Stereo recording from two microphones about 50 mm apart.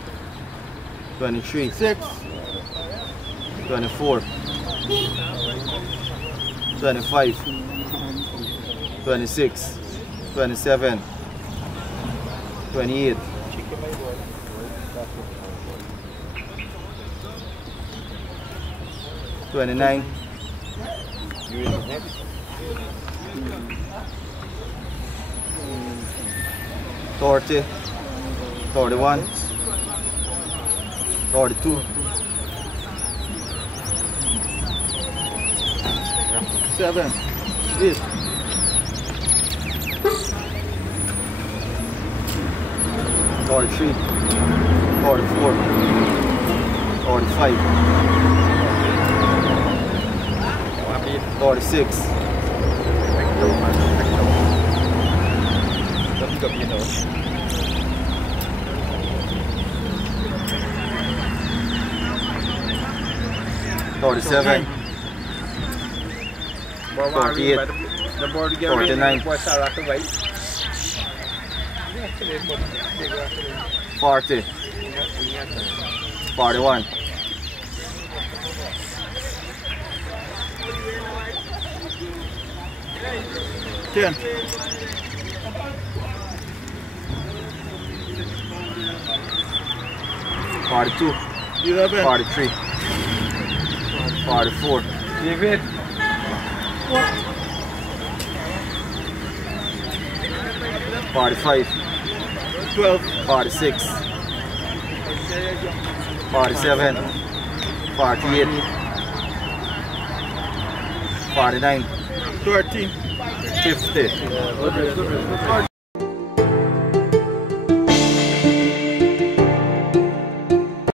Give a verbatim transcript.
twenty-three, twenty-four, twenty-five, twenty-six, twenty-seven, twenty-eight, twenty-nine, thirty, thirty-one, thirty-two, seven, eight, thirty-three, thirty-four, thirty-five, thirty-six, thirty-seven, thirty-eight, thirty-nine, forty, forty-one, ten, forty-two, eleven, forty-three, forty-four, David, forty-five, twelve, forty-six, forty-seven, forty-eight, forty-nine, thirty, fifty.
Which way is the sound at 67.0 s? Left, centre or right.
Centre.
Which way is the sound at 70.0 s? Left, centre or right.
Right.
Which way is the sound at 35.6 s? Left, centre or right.
Centre.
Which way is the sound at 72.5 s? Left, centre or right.
Centre.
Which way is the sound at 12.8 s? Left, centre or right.
Left.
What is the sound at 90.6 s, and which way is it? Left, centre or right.
Speech, centre.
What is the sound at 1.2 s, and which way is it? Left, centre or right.
Speech, centre.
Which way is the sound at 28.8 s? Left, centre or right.
Left.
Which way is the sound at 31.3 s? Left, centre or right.
Left.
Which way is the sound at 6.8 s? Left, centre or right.
Left.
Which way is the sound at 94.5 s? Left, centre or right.
Centre.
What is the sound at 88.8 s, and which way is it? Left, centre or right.
Music, centre.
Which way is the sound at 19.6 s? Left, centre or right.
Left.